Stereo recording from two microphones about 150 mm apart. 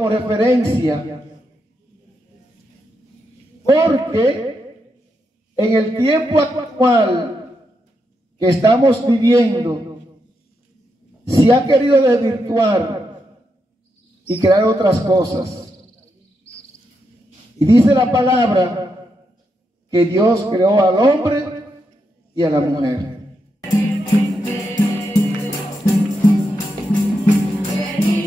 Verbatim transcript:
referencia, porque en el tiempo actual que estamos viviendo se ha querido desvirtuar y crear otras cosas. Y dice la palabra que Dios creó al hombre y a la mujer.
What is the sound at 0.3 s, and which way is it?
A man's voice, 20° right (ahead or behind).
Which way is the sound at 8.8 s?
25° right (ahead or behind).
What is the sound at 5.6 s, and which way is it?
A man's voice, 20° right (ahead or behind).